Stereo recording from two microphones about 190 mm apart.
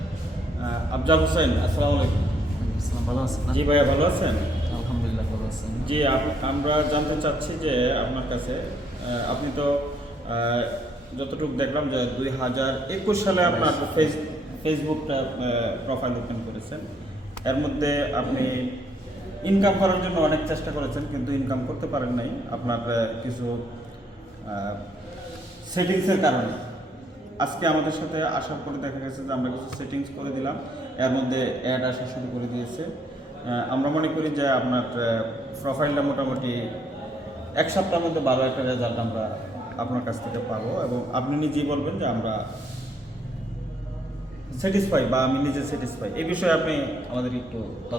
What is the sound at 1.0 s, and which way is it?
A man's voice, 25° right (ahead or behind).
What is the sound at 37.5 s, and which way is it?
A man's voice, 15° right (ahead or behind).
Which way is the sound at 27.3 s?
25° right (ahead or behind).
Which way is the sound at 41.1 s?
30° right (ahead or behind).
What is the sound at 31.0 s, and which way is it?
A man's voice, 20° right (ahead or behind).